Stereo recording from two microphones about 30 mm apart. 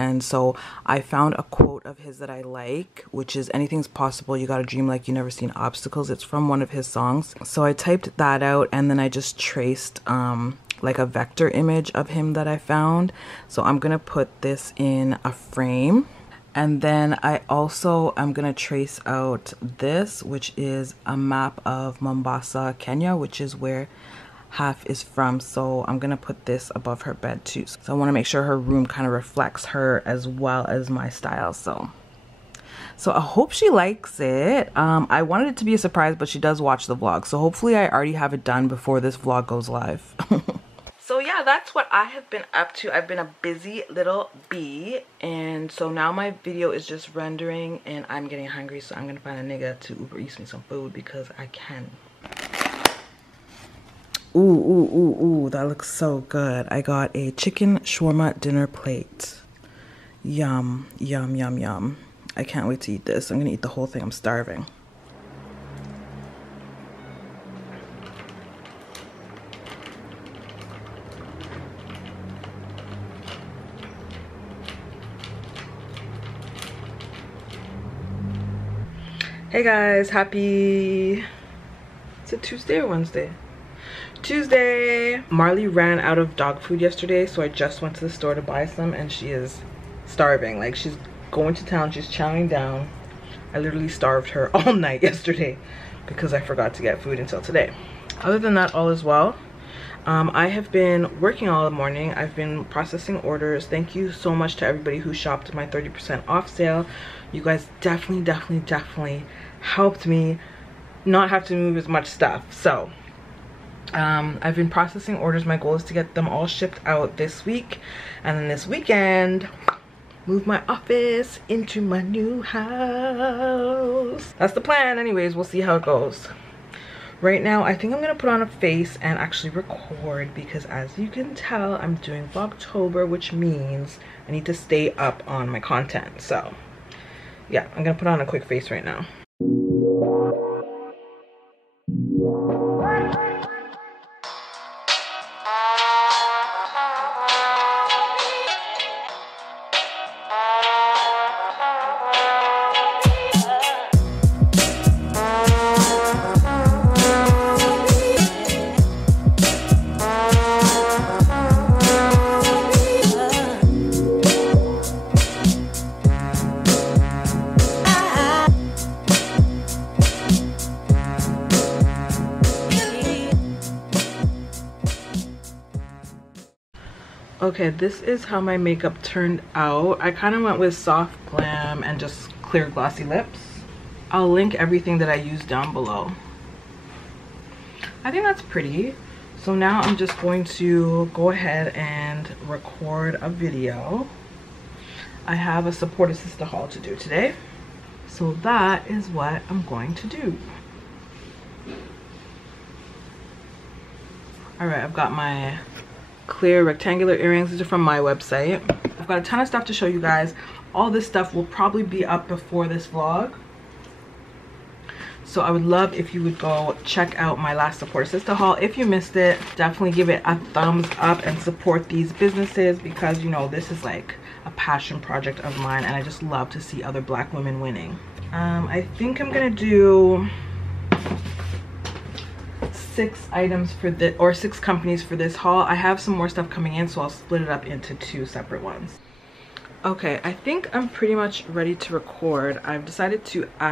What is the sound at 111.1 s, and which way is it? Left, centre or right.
Speech, centre.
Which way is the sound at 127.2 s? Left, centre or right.
Centre.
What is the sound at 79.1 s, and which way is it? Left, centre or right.
Speech, centre.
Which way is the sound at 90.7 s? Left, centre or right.
Centre.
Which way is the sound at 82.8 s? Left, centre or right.
Centre.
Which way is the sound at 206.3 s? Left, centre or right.
Centre.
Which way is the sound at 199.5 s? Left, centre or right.
Centre.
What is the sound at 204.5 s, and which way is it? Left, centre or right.
Speech, centre.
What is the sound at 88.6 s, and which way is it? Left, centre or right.
Speech, centre.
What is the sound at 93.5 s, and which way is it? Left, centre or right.
Speech, centre.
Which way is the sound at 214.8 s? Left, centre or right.
Centre.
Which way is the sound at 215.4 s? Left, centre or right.
Centre.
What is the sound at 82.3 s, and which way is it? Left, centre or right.
Speech, left.